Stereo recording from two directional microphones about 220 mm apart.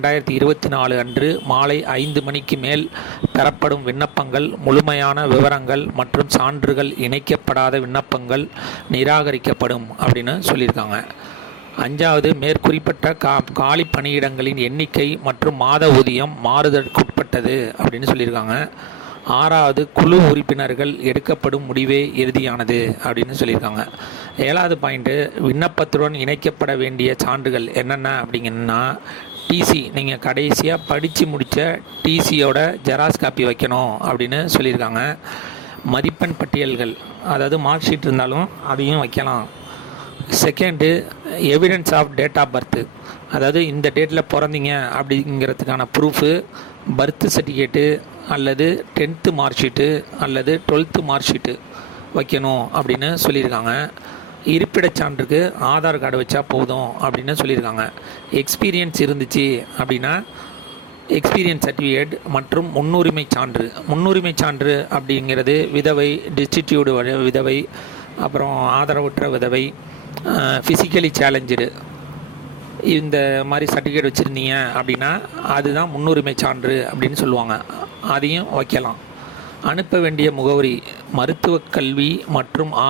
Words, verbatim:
ரெண்டாயிரத்தி இருபத்தி நாலு அன்று மாலை ஐந்து மணிக்கு மேல் பெறப்படும் விண்ணப்பங்கள், முழுமையான விவரங்கள் மற்றும் சான்றுகள் இணைக்கப்படாத விண்ணப்பங்கள் நிராகரிக்கப்படும் அப்படின்னு சொல்லியிருக்காங்க. அஞ்சாவது, மேற்குறிப்பிட்ட கா காலி பணியிடங்களின் எண்ணிக்கை மற்றும் மாத ஊதியம் மாறுதலுக்குட்பட்டது அப்படின்னு சொல்லியிருக்காங்க. ஆறாவது, குழு உறுப்பினர்கள் எடுக்கப்படும் முடிவே இறுதியானது அப்படின்னு சொல்லியிருக்காங்க. ஏழாவது பாயிண்ட்டு, விண்ணப்பத்துடன் இணைக்கப்பட வேண்டிய சான்றுகள் என்னென்ன அப்படிங்கன்னா, டிசி, நீங்கள் கடைசியாக படித்து முடித்த டிசியோட ஜெராக்ஸ் காப்பி வைக்கணும் அப்படின்னு சொல்லியிருக்காங்க. மதிப்பெண் பட்டியல்கள், அதாவது மார்க் ஷீட் இருந்தாலும் அதையும் வைக்கலாம். Second, evidence of date of birth, அதாவது இந்த டேட்டில் பிறந்தீங்க அப்படிங்கிறதுக்கான ப்ரூஃபு, பர்த் சர்டிஃபிகேட்டு அல்லது டென்த்து மார்க் ஷீட்டு அல்லது டுவெல்த்து மார்க் ஷீட்டு வைக்கணும் அப்படின்னு சொல்லியிருக்காங்க. இருப்பிடச் சான்றுக்கு ஆதார் கார்டு வச்சா போதும் அப்படின்னு சொல்லியிருக்காங்க. எக்ஸ்பீரியன்ஸ் இருந்துச்சு அப்படின்னா எக்ஸ்பீரியன்ஸ் சர்டிஃபிகேட் மற்றும் முன்னுரிமை சான்று. முன்னுரிமை சான்று அப்படிங்கிறது விதவை, டிஸ்டிடியூட் விதவை, அப்புறம் ஆதரவற்ற விதவை, ஃபிசிக்கலி சேலஞ்சு, இந்த மாதிரி சர்டிஃபிகேட் வச்சுருந்தீங்க அப்படின்னா அதுதான் முன்னுரிமை சான்று அப்படின்னு சொல்லுவாங்க. அதையும் வைக்கலாம். அனுப்ப வேண்டிய முகவரி மருத்துவக் கல்வி மற்றும்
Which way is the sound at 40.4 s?
55° right (ahead or behind).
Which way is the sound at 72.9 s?
45° right (ahead or behind).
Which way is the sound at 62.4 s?
50° right (ahead or behind).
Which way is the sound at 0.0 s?
50° right (ahead or behind).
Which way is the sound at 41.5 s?
50° right (ahead or behind).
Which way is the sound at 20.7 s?
55° right (ahead or behind).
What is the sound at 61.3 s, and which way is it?
Speech, 50° right (ahead or behind).